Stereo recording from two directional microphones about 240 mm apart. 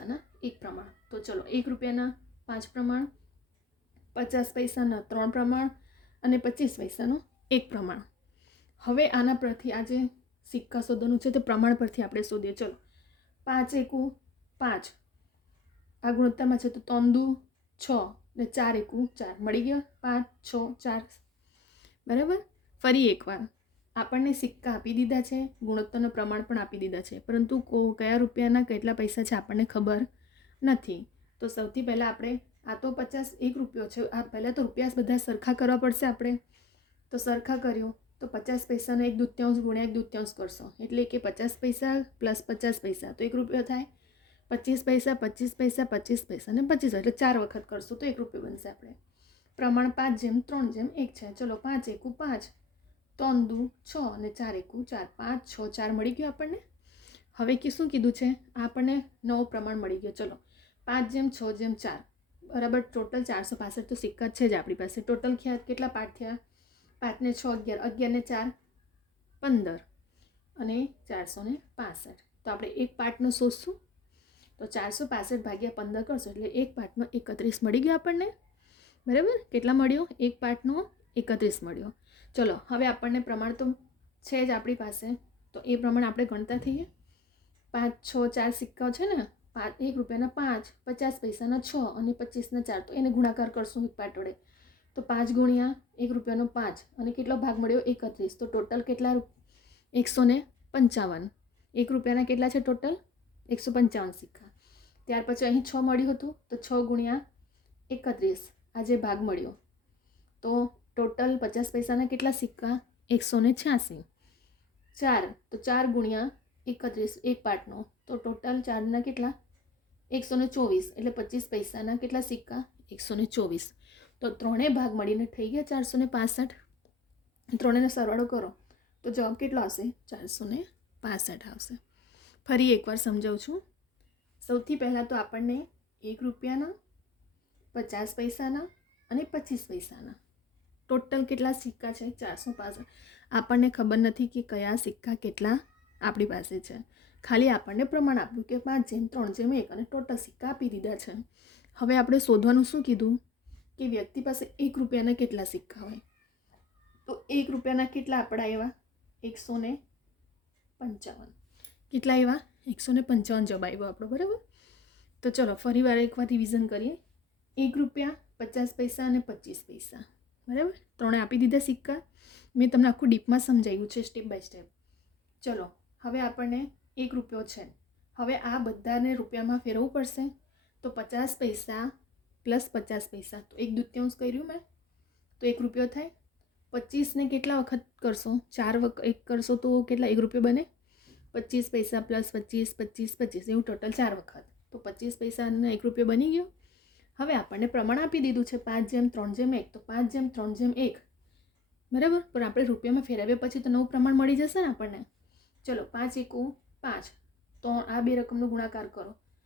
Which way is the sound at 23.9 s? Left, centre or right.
Left.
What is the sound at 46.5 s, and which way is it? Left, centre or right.
A woman's voice, left.